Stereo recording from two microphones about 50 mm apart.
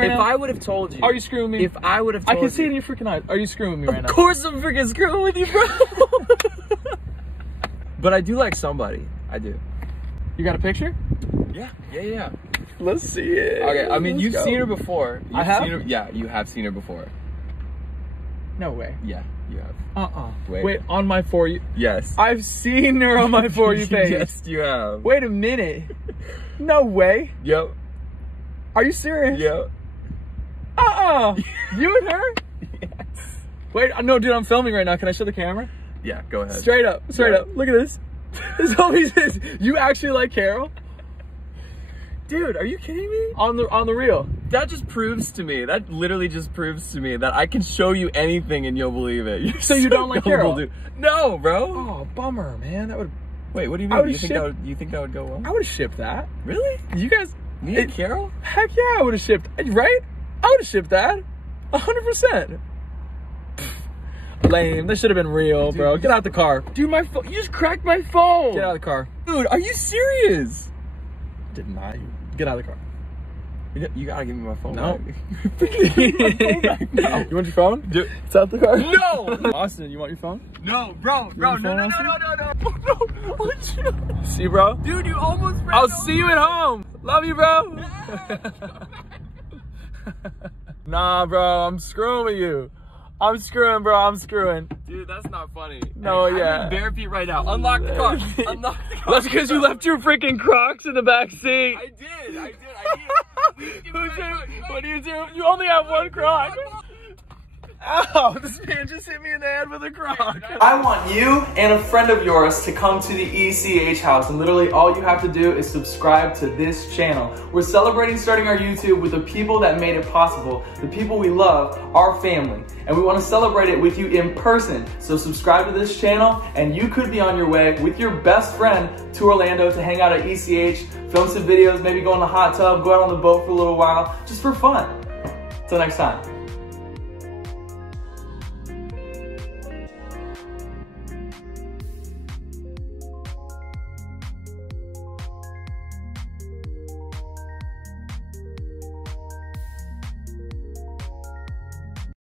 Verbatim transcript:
If I would have told you. Are you screwing me? If I would have told you. I can see it in your freaking eyes. Are you screwing me right now? Of course I'm freaking screwing with you, bro. But I do like somebody. I do. You got a picture? Yeah. Yeah, yeah. Let's see it. Okay, I mean, Let's you've go. seen her before. You've I have? Seen her, yeah, you have seen her before. No way. Yeah, you have. Uh-uh. Wait. Wait, on my For You? Yes. I've seen her on my For You page. Yes, you have. Wait a minute. No way. Yep. Are you serious? Yep. Uh-uh. You and her? Yes. Wait, no, dude, I'm filming right now. Can I show the camera? Yeah, go ahead. Straight up. Straight yeah. up. Look at this. This always is. You actually like Carol? Dude, are you kidding me? On the on the reel. That just proves to me, that literally just proves to me that I can show you anything and you'll believe it. You're so you so don't like Carol? Dude. No, bro. Oh, bummer, man. That would. Wait, what do you mean? You think, that would, you think that would go well? I would have shipped that. Really? You guys. Me and Carol? Heck yeah, I would have shipped. Right? I would have shipped that. one hundred percent. Lame. That should have been real, dude, bro. Get out the car. Dude, my phone. You just cracked my phone. Get out of the car. Dude, are you serious? Did not. Get out of the car. You, you gotta give me my phone no. back. my phone back no. You want your phone? Dude. It's out the car. No! Austin, you want your phone? No, bro, bro, no, no, no, no, no, no, no. No. See, bro? Dude, you almost ran I'll over. see you at home. Love you, bro. Nah, bro, I'm screwing with you. I'm screwing, bro. I'm screwing. Dude, that's not funny. No, hey, yeah. I'm in bare feet right now. Unlock the car. Unlock the car. That's because you left your freaking Crocs in the back seat. I did. I did. I did. Who's it? What do you do? You only have one Croc. Ow! This man just hit me in the head with a Croc. I want you and a friend of yours to come to the E C H house, and literally all you have to do is subscribe to this channel. We're celebrating starting our YouTube with the people that made it possible, the people we love, our family. And we want to celebrate it with you in person. So subscribe to this channel and you could be on your way with your best friend to Orlando to hang out at E C H, film some videos, maybe go in the hot tub, go out on the boat for a little while, just for fun. Till next time.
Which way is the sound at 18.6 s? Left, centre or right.
Right.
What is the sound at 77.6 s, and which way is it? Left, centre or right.
A man's voice, left.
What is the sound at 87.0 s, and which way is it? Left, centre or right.
Speech, right.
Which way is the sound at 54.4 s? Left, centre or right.
Right.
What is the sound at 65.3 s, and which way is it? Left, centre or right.
A man's voice, left.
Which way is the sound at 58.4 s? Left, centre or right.
Left.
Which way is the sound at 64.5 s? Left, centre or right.
Left.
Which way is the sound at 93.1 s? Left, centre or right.
Right.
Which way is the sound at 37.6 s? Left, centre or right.
Right.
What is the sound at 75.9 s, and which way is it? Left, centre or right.
A man's voice, left.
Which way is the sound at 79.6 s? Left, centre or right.
Left.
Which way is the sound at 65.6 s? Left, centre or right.
Right.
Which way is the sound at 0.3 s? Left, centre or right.
Right.